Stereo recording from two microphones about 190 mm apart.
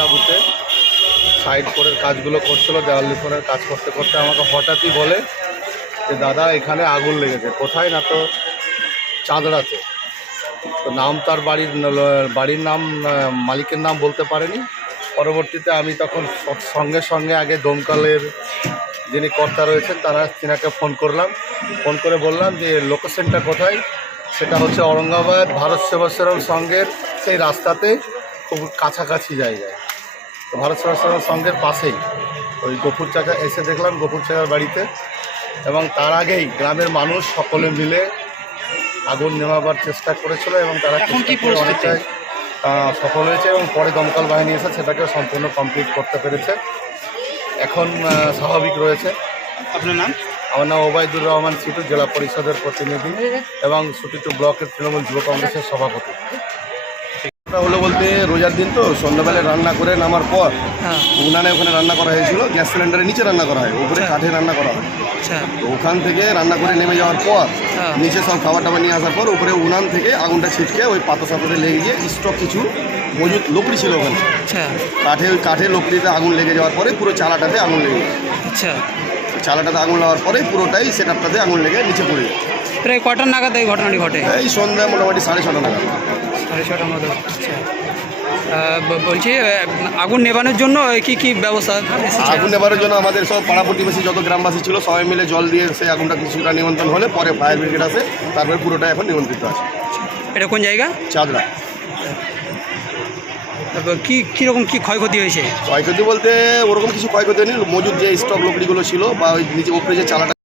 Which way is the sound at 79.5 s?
25° left (ahead or behind).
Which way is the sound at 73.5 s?
25° left (ahead or behind).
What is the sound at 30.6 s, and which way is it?
A man's voice, 30° left (ahead or behind).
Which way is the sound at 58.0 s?
30° left (ahead or behind).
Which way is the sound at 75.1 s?
25° left (ahead or behind).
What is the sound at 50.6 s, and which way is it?
A man's voice, 30° left (ahead or behind).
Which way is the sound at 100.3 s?
10° left (ahead or behind).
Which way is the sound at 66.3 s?
25° left (ahead or behind).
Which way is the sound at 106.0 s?
30° left (ahead or behind).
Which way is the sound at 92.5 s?
25° left (ahead or behind).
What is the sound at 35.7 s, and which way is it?
A man's voice, 25° left (ahead or behind).